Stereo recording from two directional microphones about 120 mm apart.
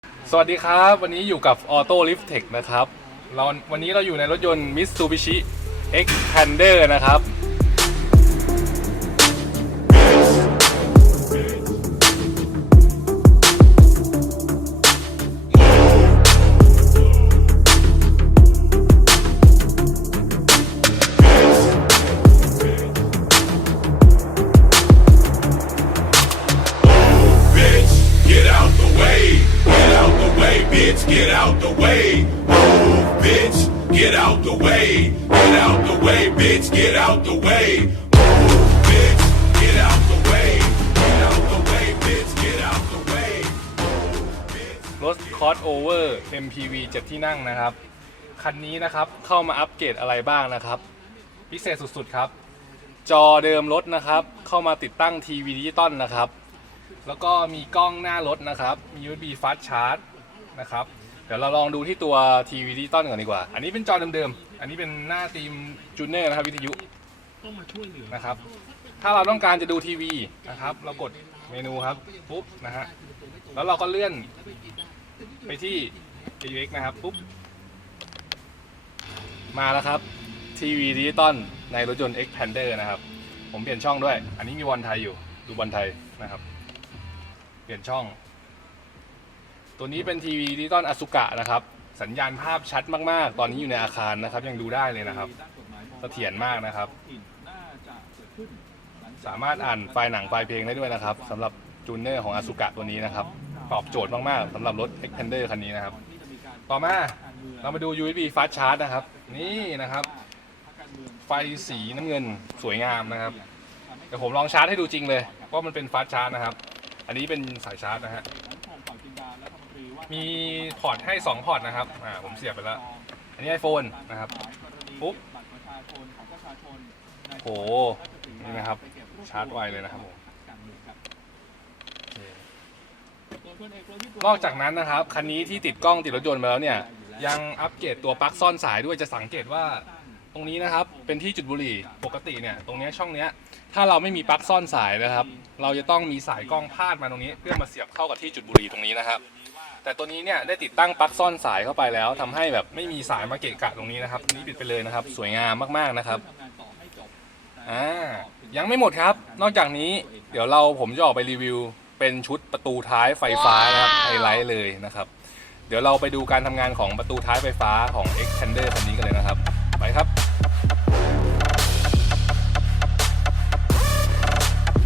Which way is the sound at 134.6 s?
15° left (ahead or behind).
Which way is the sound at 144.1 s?
20° left (ahead or behind).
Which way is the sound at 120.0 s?
5° left (ahead or behind).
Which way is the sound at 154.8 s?
20° left (ahead or behind).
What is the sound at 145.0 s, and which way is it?
A man's voice, 80° left.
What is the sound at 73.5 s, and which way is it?
Speech, centre (ahead or behind).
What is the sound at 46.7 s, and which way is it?
A man's voice, 15° left (ahead or behind).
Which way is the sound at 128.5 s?
20° left (ahead or behind).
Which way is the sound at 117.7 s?
15° left (ahead or behind).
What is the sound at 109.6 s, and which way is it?
Speech, 10° left (ahead or behind).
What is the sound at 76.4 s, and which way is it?
Speech, 5° left (ahead or behind).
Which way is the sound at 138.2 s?
25° left (ahead or behind).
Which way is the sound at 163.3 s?
Centre (ahead or behind).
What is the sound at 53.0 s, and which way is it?
A man's voice, 15° left (ahead or behind).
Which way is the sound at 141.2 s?
20° left (ahead or behind).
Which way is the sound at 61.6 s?
15° left (ahead or behind).